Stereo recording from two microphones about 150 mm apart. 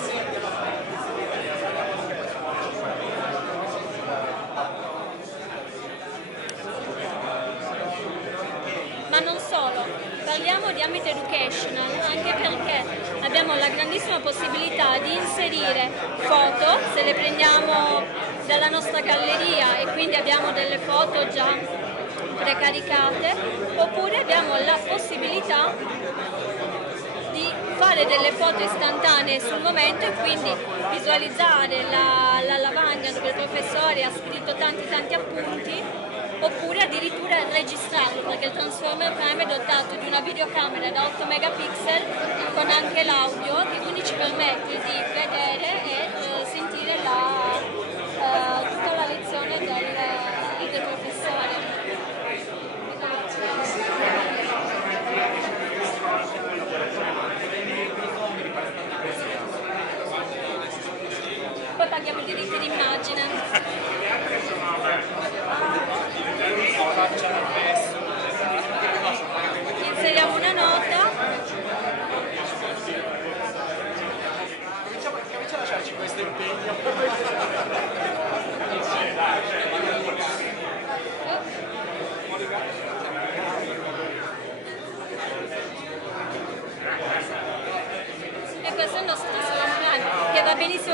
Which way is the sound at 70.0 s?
45° right (ahead or behind).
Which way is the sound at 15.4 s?
45° right (ahead or behind).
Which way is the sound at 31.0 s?
45° right (ahead or behind).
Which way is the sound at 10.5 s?
45° right (ahead or behind).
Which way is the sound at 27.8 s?
45° right (ahead or behind).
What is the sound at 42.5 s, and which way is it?
Speech, 40° right (ahead or behind).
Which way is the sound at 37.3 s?
45° right (ahead or behind).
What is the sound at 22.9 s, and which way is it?
Chatter, 45° right (ahead or behind).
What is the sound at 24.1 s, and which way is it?
Speech, 45° right (ahead or behind).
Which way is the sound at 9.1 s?
45° right (ahead or behind).